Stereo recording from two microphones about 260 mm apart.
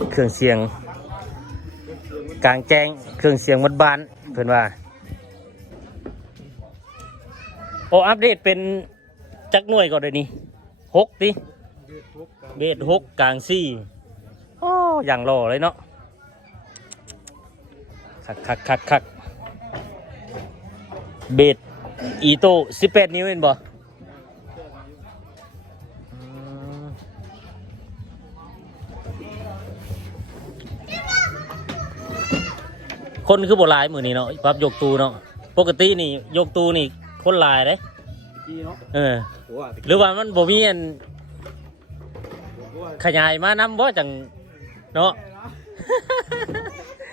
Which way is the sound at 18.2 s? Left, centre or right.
Centre.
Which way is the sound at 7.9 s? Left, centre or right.
Centre.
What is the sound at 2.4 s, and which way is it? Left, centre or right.
A man's voice, centre.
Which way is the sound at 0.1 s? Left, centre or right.
Centre.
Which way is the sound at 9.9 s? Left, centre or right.
Centre.